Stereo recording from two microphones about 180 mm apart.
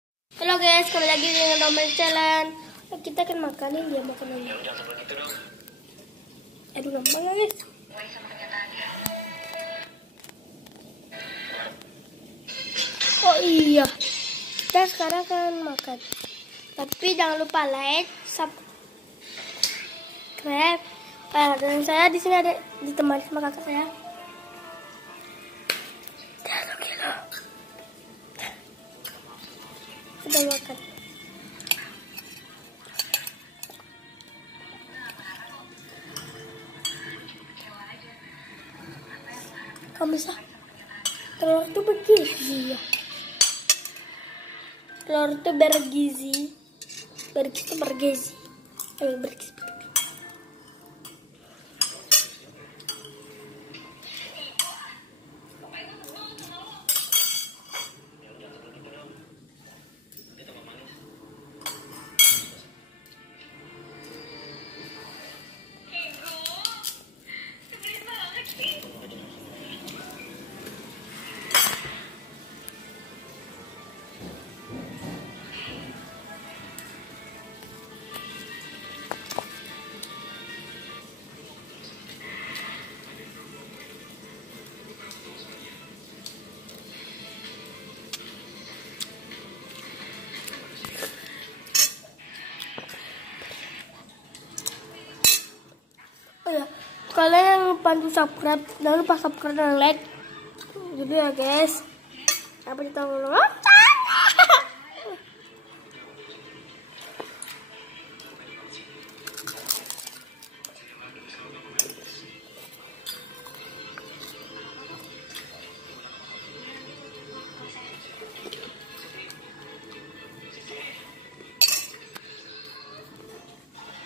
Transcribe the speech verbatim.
Halo guys, kembali lagi dengan Nomel Jalan. Kita akan makanin dia makanannya. Aduh, gampang guys. Oh iya, kita sekarang akan makan. Tapi jangan lupa like, subscribe. Ah, dan saya di sini ada ditemani sama kakak saya. Satu kilo. Sudah makan. Kamu bisa? Telur itu bergizi ya. Telur itu bergizi. Bergizi itu bergizi. Eh, bergizi. Kalian yang bantu subscribe, jangan lupa subscribe dan like. Jadi ya guys, apa kita ngomong?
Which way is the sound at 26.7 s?
10° left (ahead or behind).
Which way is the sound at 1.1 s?
50° left (ahead or behind).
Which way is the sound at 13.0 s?
10° left (ahead or behind).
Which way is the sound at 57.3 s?
45° left (ahead or behind).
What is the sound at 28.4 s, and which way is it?
Music, 5° left (ahead or behind).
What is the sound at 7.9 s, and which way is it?
Speech, 50° right (ahead or behind).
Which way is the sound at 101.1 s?
15° left (ahead or behind).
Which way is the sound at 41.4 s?
10° left (ahead or behind).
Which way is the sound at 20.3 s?
5° left (ahead or behind).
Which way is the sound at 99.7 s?
30° left (ahead or behind).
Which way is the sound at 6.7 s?
40° left (ahead or behind).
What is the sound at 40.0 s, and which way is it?
A woman's voice, 20° left (ahead or behind).